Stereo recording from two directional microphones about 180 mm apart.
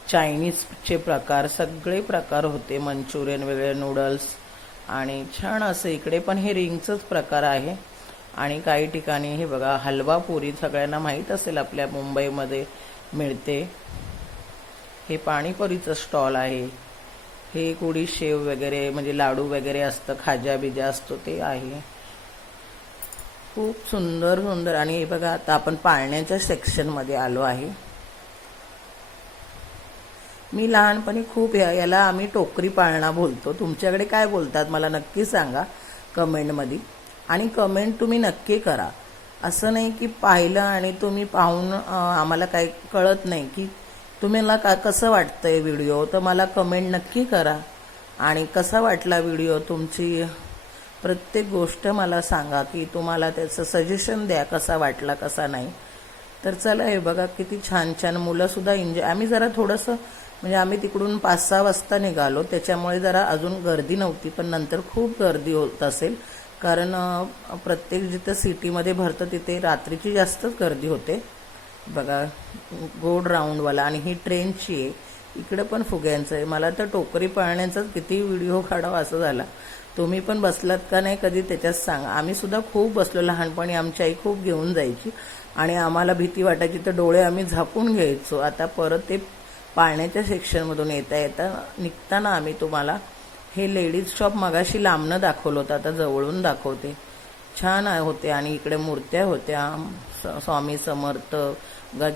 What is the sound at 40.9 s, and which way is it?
A woman's voice, 15° left (ahead or behind).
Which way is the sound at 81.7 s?
10° left (ahead or behind).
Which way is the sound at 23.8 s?
Centre (ahead or behind).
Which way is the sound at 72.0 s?
15° left (ahead or behind).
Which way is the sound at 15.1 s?
5° left (ahead or behind).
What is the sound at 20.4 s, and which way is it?
A woman's voice, 5° left (ahead or behind).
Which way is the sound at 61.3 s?
15° left (ahead or behind).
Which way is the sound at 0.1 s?
10° left (ahead or behind).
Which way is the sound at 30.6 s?
15° left (ahead or behind).